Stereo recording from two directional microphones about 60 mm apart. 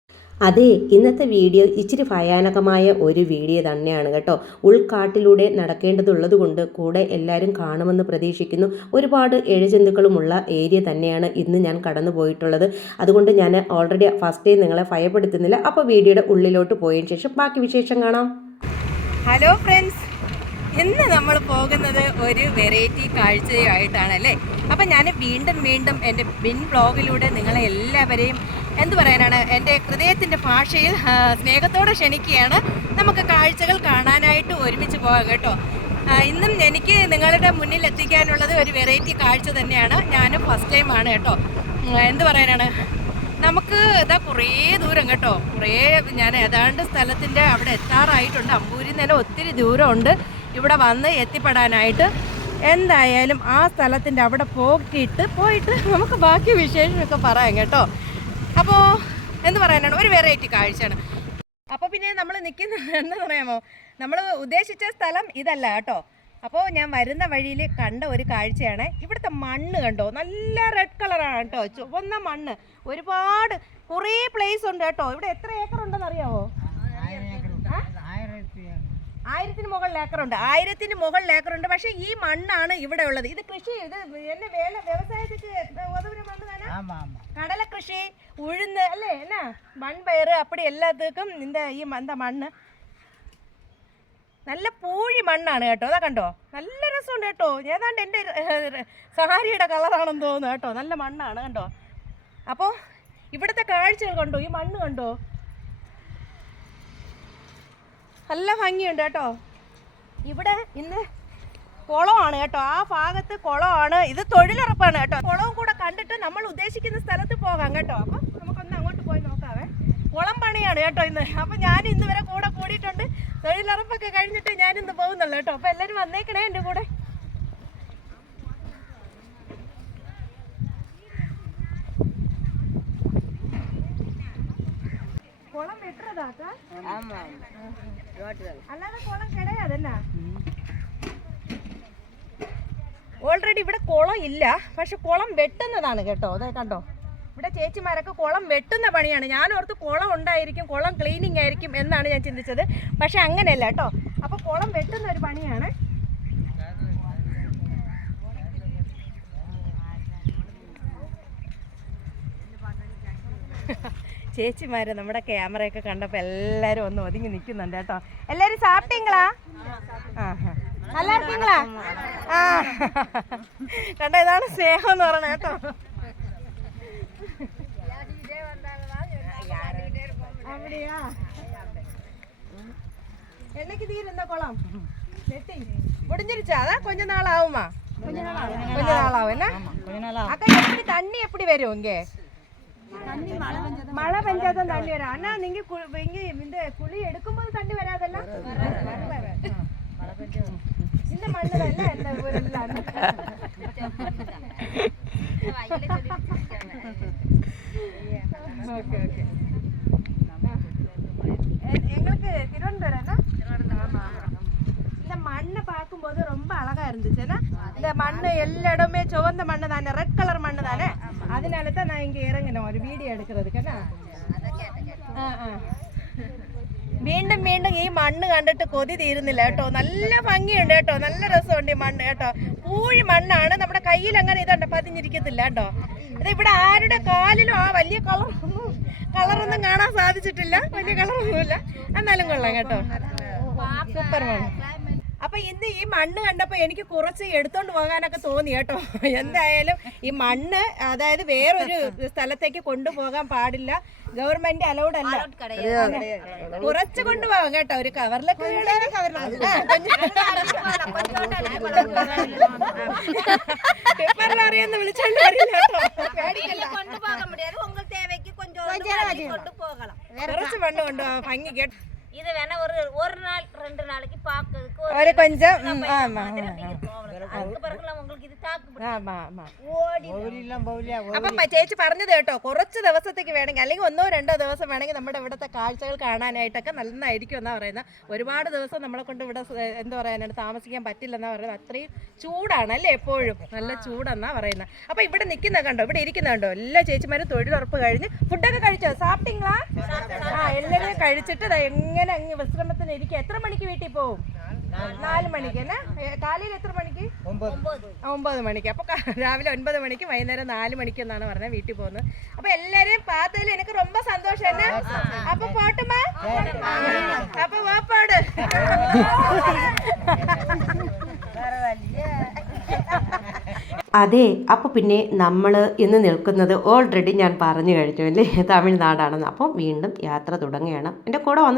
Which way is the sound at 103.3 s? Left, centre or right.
Right.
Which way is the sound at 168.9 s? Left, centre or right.
Centre.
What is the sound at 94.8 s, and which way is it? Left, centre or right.
A woman's voice, right.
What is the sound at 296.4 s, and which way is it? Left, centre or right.
A woman's voice, right.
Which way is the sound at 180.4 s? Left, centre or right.
Centre.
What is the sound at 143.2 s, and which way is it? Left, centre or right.
Speech, right.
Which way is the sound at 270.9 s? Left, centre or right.
Right.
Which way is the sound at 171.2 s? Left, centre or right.
Centre.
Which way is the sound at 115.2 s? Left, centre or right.
Right.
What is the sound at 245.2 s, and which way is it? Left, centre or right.
A woman's voice, right.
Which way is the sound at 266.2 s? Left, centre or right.
Right.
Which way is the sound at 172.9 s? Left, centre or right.
Right.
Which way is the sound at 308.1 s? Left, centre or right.
Right.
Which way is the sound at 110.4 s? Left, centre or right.
Left.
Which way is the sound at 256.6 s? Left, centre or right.
Right.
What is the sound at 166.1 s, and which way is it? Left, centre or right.
Speech, centre.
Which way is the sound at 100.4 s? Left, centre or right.
Right.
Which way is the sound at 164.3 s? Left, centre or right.
Right.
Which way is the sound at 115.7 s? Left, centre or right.
Right.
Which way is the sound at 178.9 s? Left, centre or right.
Right.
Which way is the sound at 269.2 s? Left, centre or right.
Right.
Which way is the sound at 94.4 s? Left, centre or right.
Right.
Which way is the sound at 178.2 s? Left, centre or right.
Right.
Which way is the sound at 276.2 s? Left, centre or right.
Right.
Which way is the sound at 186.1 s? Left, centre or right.
Right.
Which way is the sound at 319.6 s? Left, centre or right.
Right.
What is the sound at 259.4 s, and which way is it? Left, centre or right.
Speech, right.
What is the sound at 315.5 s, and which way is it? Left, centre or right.
Speech, right.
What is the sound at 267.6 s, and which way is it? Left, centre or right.
Vehicle, right.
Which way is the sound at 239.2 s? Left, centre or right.
Right.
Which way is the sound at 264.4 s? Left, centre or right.
Right.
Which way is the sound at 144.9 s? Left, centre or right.
Right.